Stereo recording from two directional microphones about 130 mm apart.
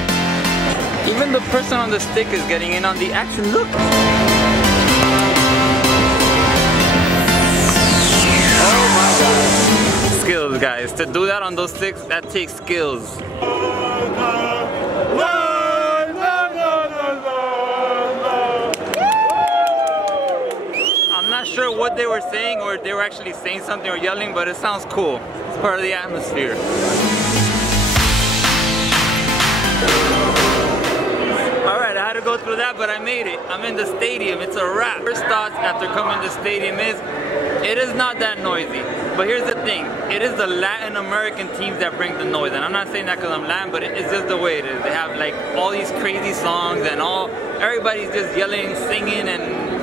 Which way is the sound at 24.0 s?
5° left (ahead or behind).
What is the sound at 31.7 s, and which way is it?
A man's voice, 15° left (ahead or behind).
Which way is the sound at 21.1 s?
20° left (ahead or behind).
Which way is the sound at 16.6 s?
5° right (ahead or behind).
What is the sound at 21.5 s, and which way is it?
Speech, 5° left (ahead or behind).